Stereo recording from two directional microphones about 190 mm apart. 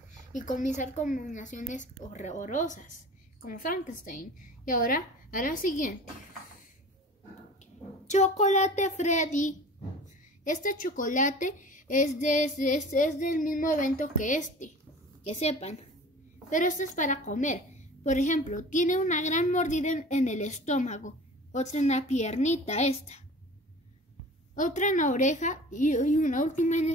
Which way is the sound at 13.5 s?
45° left (ahead or behind).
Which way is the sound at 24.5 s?
40° left (ahead or behind).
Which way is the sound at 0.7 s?
40° left (ahead or behind).